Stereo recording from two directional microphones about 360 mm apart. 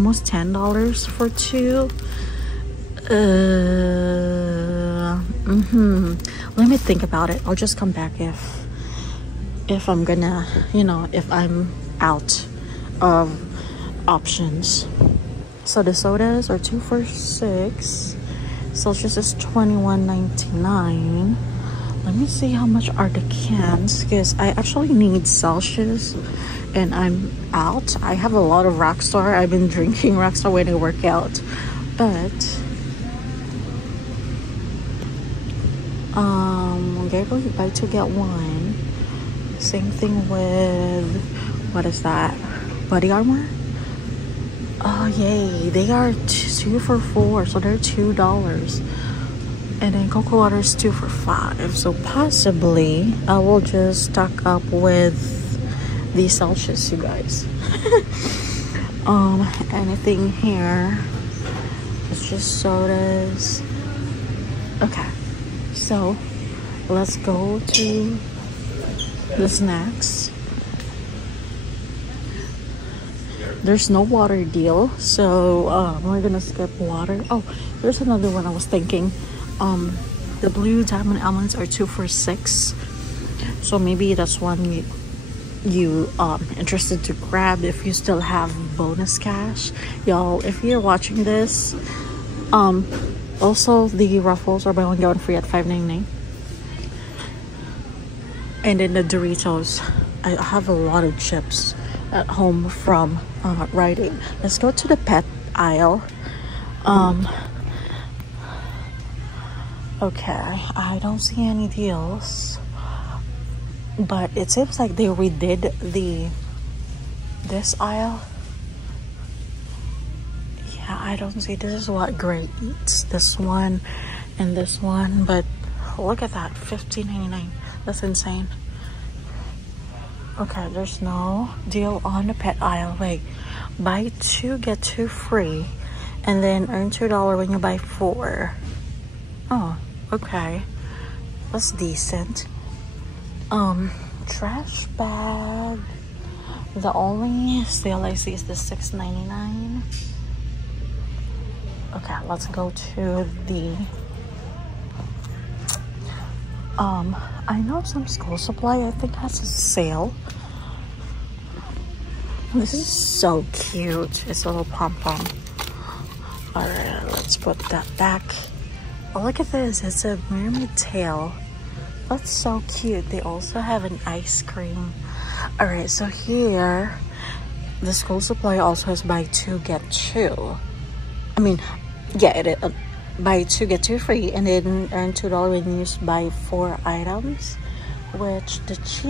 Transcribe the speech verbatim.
almost ten dollars for two. Uh, mm-hmm. Let me think about it. I'll just come back if if I'm gonna, you know, if I'm out of options. So the sodas are two for six. Celsius is twenty-one ninety-nine. Let me see how much are the cans, because I actually need Celsius and I'm out. I have a lot of Rockstar. I've been drinking Rockstar when I work out, but um Gabriel, buy two get one. Same thing with, what is that, Body Armor. Oh yay, they are two for four, so they're two dollars. And then Cocoa Water is two for five. So possibly I will just stock up with the Celsius, you guys. um, anything here? It's just sodas. Okay, so let's go to the snacks. There's no water deal, so um, we're gonna skip water. Oh, there's another one I was thinking. Um, the Blue Diamond Almonds are two for six, so maybe that's one you, you um interested to grab if you still have bonus cash, y'all. If you're watching this, um, also the Ruffles are buy one get one free at five ninety-nine, and then the Doritos. I have a lot of chips at home from uh, Rite Aid. Let's go to the pet aisle. Um. Okay, I don't see any deals, but it seems like they redid the this aisle. Yeah, I don't see. This is what Gray eats. This one and this one, but look at that, fifteen ninety-nine. That's insane. Okay, there's no deal on the pet aisle. Wait, buy two get two free, and then earn two dollars when you buy four. Oh. Okay, that's decent. Um, trash bag. The only sale I see is the six ninety-nine. Okay, let's go to the. Um, I know some school supply I think has a sale. This is so cute. It's a little pom pom. All right, let's put that back. Oh, look at this. It's a mermaid tail. That's so cute. They also have an ice cream. All right, so here the school supply also has buy two get two. I mean, yeah, it uh, buy two get two free, and then earn two dollars when you buy four items, which the cheap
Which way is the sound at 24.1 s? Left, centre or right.
Centre.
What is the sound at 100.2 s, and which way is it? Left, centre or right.
Speech, left.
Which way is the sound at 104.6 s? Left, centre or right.
Centre.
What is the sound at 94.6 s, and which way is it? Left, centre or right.
A woman's voice, centre.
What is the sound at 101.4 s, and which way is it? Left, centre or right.
A woman's voice, centre.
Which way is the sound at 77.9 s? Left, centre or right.
Centre.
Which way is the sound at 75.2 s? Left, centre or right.
Centre.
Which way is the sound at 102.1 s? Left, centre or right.
Left.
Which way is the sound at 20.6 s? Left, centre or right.
Centre.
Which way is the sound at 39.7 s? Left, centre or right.
Centre.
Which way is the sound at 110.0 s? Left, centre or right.
Centre.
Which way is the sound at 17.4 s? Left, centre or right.
Centre.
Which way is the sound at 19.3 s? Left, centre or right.
Centre.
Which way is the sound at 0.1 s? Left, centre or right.
Centre.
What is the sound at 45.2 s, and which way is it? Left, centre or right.
Music, left.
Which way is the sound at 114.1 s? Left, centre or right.
Centre.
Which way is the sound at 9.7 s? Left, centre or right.
Centre.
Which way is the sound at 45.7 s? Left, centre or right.
Centre.